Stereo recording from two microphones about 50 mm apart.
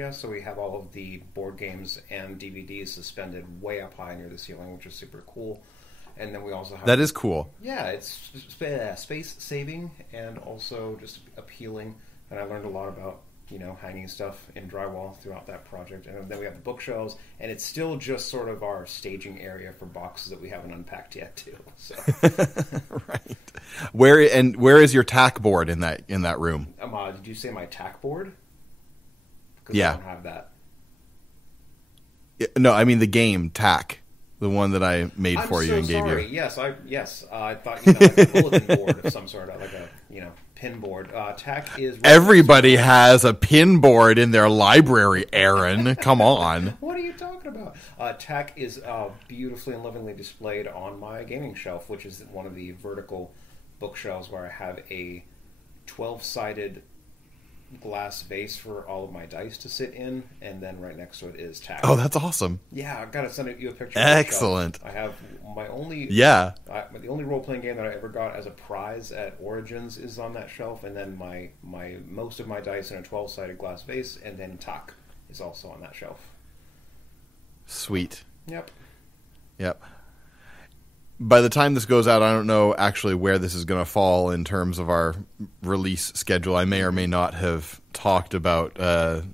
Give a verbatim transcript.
So we have all of the board games and D V Ds suspended way up high near the ceiling, which is super cool. And then we also have... That is cool. Yeah, it's uh, space-saving and also just appealing. And I learned a lot about, you know, hanging stuff in drywall throughout that project. And then we have the bookshelves, and it's still just sort of our staging area for boxes that we haven't unpacked yet, too. So. Right. Where and where is your tack board in that in that room? Um, uh, did you say my tack board? Because yeah. I don't have that. Yeah, no, I mean the game tack. The one that I made I'm for so you and gave sorry. you. Yes, I yes uh, I thought you know like a bulletin board of some sort, like a you know pin board. Uh, tack is everybody has a pin board in their library. Aaron, come on. What are you talking about? Uh, tack is uh, beautifully and lovingly displayed on my gaming shelf, which is one of the vertical bookshelves where I have a twelve-sided glass vase for all of my dice to sit in, and then right next to it is tack. Oh, that's awesome! Yeah, I've got to send you a picture. Excellent. I have my only yeah I, the only role playing game that I ever got as a prize at Origins is on that shelf, and then my my most of my dice in a twelve sided glass vase, and then tack is also on that shelf. Sweet. Yep. Yep. By the time this goes out, I don't know actually where this is going to fall in terms of our release schedule. I may or may not have talked about uh,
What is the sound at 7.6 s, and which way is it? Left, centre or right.
Speech, left.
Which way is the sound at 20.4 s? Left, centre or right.
Left.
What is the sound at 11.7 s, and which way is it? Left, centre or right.
Speech, left.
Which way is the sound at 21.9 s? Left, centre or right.
Centre.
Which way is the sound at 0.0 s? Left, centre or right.
Left.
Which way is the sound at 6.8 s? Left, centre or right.
Centre.